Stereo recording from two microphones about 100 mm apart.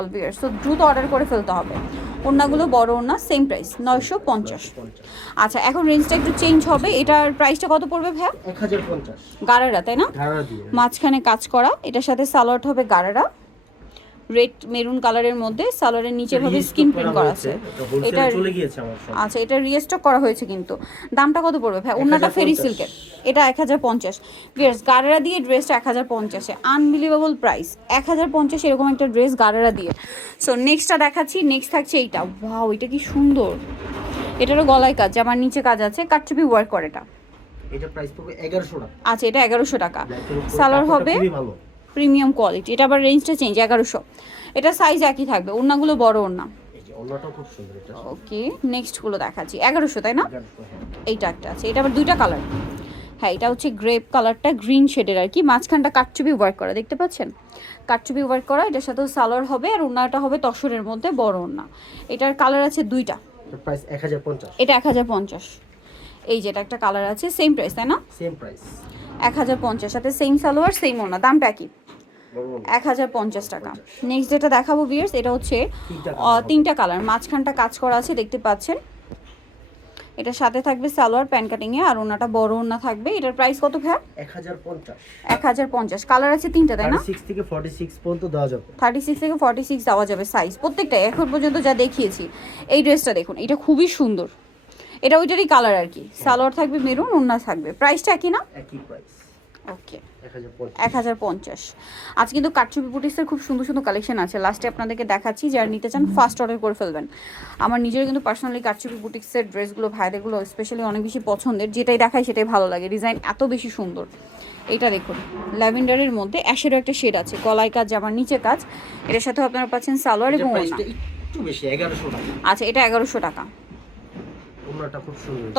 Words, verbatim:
Viewers, তো দ্রুত order করে ফেলতে হবে। ওড়নাগুলো বড় ওড়না, সেম প্রাইস নয়শো পঞ্চাশ। আচ্ছা, এখন রেঞ্জটা একটু চেঞ্জ হবে। এটার প্রাইসটা কত পড়বে ভাইয়া? এক হাজার পঞ্চাশ। গারারা, তাই না? মাঝখানে কাজ করা, এটার সাথে সালোয়ার হবে গারারা, রেড মেরুন কালারের মধ্যে, সালোয়ারের নিচে ভাবে স্কিন প্রিন্ট করা আছে। এটা চলে গিয়েছে আমার সব। আচ্ছা, এটা রিস্টক করা হয়েছে কিন্তু দামটা কত পড়বে ভাই? ওন্নাটা ফেরি সিল্কের, এটা এক হাজার পঞ্চাশ। ভিউয়ার্স, গারারা দিয়ে ড্রেসটা এক হাজার পঞ্চাশে, আনবিলিভেবল প্রাইস। এক হাজার পঞ্চাশ এরকম একটা ড্রেস গারারা দিয়ে। সো নেক্সটটা দেখাচ্ছি। নেক্সট থাকছে এইটা। ওয়াও, এটা কি সুন্দর! এটারও গলায় কাজ, আমার নিচে কাজ আছে, কাটচুপি ওয়ার্ক করে। এটা এটা প্রাইস পড়বে এগারোশো টাকা। আচ্ছা, এটা এগারোশো টাকা। সালোয়ার হবে প্রিমিয়াম কোয়ালিটি। এটা আবার রেঞ্জটা চেঞ্জ, এগারোশো। এটা সাইজ একই থাকবে, ওড়নাগুলো বড় ওড়না। ওকে, নেক্সটগুলো দেখাচ্ছি। এগারোশো, তাই না? এইটা একটা আছে, এটা আবার দুইটা কালার। হ্যাঁ, এটা হচ্ছে গ্রেপ কালারটা, গ্রিন শেডের আর কি, মাঝখানটা কাটচুপি ওয়ার্ক করা, দেখতে পাচ্ছেন? কাটচুপি ওয়ার্ক করা। এটার সাথেও সালোয়ার হবে, আর ওড়নাটা হবে তসরের মধ্যে, বড় ওড়না। এটার কালার আছে দুইটা, প্রাইস এক হাজার পঞ্চাশ। এটা এক হাজার পঞ্চাশ। এই যেটা একটা কালার আছে, সেম প্রাইস, তাই না? সেম প্রাইস, এক হাজার পঞ্চাশ। সাথে সেম সালোয়ার, সেম ওড়না, দামটা একই, এক হাজার পঞ্চাশ টাকা। নেক্সট যেটা দেখাবো ভিউয়ার্স, এটা হচ্ছে তিনটা কালার, মাঝখানটা কাজ করা আছে, দেখতে পাচ্ছেন? এটার সাথে থাকবে সালোয়ার প্যান্ট কাটিং এ, আর ওনাটা বড় ওনা থাকবে। এটার প্রাইস কত ভাই? এক হাজার পঞ্চাশ। এক হাজার পঞ্চাশ। কালার আছে তিনটা, তাই না? ছত্রিশ থেকে চুয়াল্লিশ পর্যন্ত দেওয়া যাবে। ছত্রিশ থেকে চুয়াল্লিশ দেওয়া যাবে সাইজ প্রত্যেকটা। এখন পর্যন্ত যা দেখিয়েছি, এই ড্রেসটা দেখুন, এটা খুবই সুন্দর। এটা ওইটারই কালার আর কি, সালোয়ার থাকবে মেরুন, ওনা থাকবে। প্রাইসটা একই না? একই প্রাইস। ওকে, এক হাজার পঞ্চাশ। আজ কিন্তু কাটচুপি বুটিক্সের খুব সুন্দর সুন্দর কালেকশন আছে, লাস্টে আপনাদেরকে দেখাচ্ছি। যারা নিতে চান ফার্স্ট অর্ডার করে ফেলবেন। আমার নিজের কিন্তু পার্সোনালি কাটচুপি বুটিক্সের ড্রেসগুলো, ভাইদেরগুলো স্পেশালি অনেক বেশি পছন্দের। যেটাই দেখায় সেটাই ভালো লাগে, ডিজাইন এত বেশি সুন্দর। এটা দেখুন, ল্যাভেন্ডারের মধ্যে অ্যাশেরও একটা শেড আছে, গলায় কাজ, জামার নিচে কাজ। এটার সাথে আপনারা পাচ্ছেন সালোয়ার এবং ওড়না। আচ্ছা, এটা এগারোশো টাকা। ওড়নাটা খুব সুন্দর।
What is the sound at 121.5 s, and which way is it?
A woman's voice, 60° left (ahead or behind).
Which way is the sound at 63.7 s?
45° left (ahead or behind).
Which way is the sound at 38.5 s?
35° left (ahead or behind).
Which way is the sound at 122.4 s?
35° left (ahead or behind).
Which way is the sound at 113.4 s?
50° left (ahead or behind).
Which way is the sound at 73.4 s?
35° left (ahead or behind).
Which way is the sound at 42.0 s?
65° left (ahead or behind).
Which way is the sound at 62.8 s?
70° left (ahead or behind).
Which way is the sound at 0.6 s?
50° left (ahead or behind).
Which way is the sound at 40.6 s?
60° left (ahead or behind).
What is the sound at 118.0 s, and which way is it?
A woman's voice, 45° left (ahead or behind).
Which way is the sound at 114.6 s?
45° left (ahead or behind).